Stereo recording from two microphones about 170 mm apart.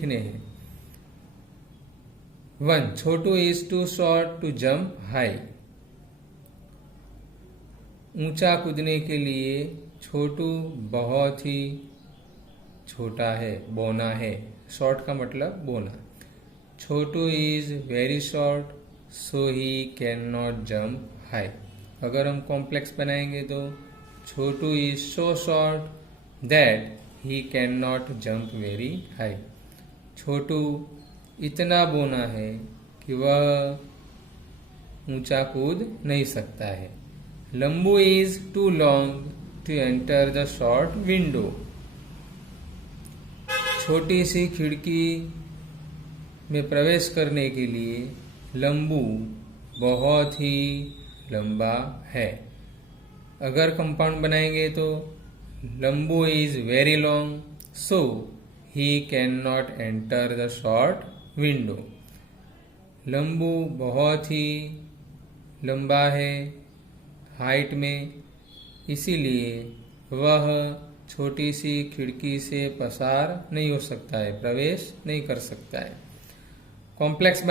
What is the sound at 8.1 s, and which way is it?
A man's voice, 55° right (ahead or behind).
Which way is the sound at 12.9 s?
60° right (ahead or behind).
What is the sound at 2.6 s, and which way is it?
A man's voice, 60° right (ahead or behind).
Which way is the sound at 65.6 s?
65° right (ahead or behind).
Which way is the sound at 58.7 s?
60° right (ahead or behind).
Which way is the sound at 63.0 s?
65° right (ahead or behind).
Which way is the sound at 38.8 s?
60° right (ahead or behind).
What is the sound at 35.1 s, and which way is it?
Speech, 60° right (ahead or behind).